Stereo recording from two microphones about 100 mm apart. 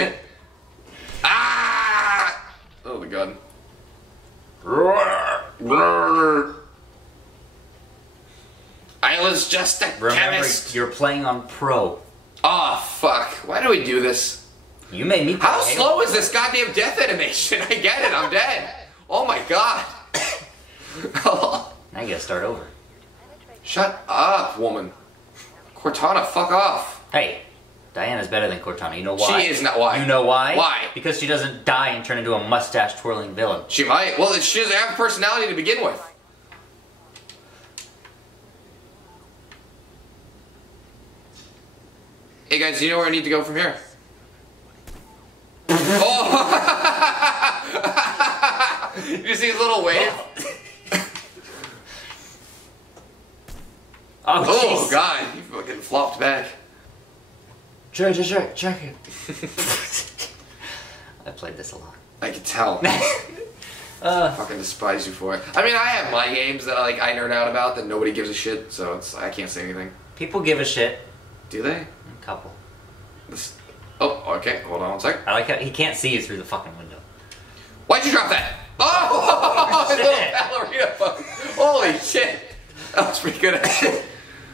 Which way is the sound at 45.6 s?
10° left (ahead or behind).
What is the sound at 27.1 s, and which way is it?
Speech, 15° left (ahead or behind).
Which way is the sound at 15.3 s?
10° right (ahead or behind).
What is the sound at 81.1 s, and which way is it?
Chuckle, 5° left (ahead or behind).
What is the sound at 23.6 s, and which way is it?
Speech, 10° right (ahead or behind).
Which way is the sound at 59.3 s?
5° right (ahead or behind).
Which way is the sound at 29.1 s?
10° right (ahead or behind).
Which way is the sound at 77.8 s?
10° right (ahead or behind).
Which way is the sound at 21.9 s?
15° left (ahead or behind).